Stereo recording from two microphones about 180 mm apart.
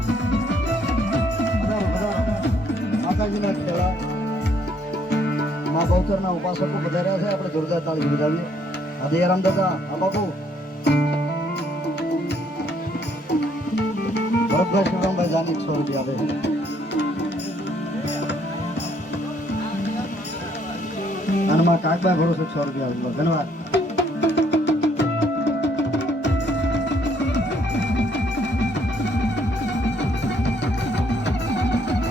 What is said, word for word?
માતાજીના ખેલા મા બહુચરના ઉપાસકો વધાર્યા છે. આપણે જોરદાર તાળી બજાવીએ. આજે રામ દાદા આ બાપુ ભરતભાઈ શિવરામભાઈ જાની સો રૂપિયા આપે છે. અને માં કાકભાઈ ભરોસે સો રૂપિયા આવે. ધન્યવાદ.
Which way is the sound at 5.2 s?
70° left (ahead or behind).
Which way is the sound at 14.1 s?
70° left (ahead or behind).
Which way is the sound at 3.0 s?
70° left (ahead or behind).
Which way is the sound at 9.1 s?
70° left (ahead or behind).